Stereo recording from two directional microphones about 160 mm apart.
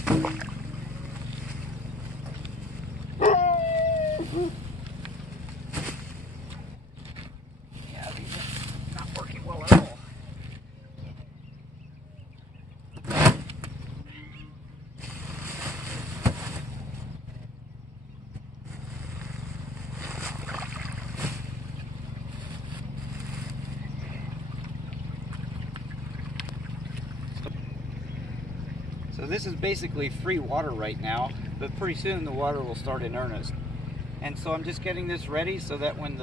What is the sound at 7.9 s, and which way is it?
Vehicle, 40° right (ahead or behind).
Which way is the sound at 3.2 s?
50° left (ahead or behind).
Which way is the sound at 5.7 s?
10° right (ahead or behind).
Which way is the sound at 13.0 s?
15° right (ahead or behind).